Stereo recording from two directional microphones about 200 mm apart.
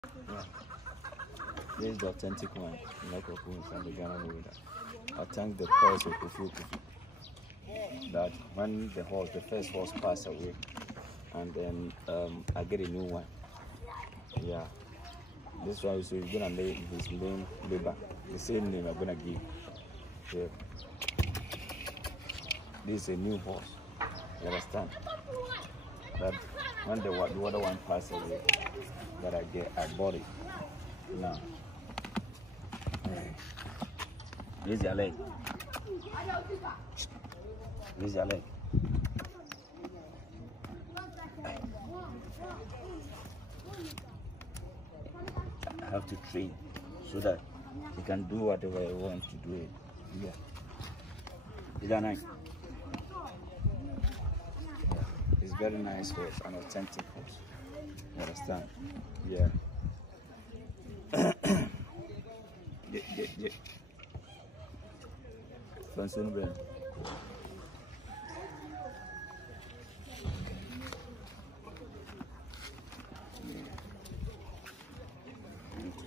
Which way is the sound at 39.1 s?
15° left (ahead or behind).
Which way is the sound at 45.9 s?
10° left (ahead or behind).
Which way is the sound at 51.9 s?
10° left (ahead or behind).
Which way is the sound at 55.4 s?
20° left (ahead or behind).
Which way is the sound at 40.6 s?
15° left (ahead or behind).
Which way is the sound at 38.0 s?
15° left (ahead or behind).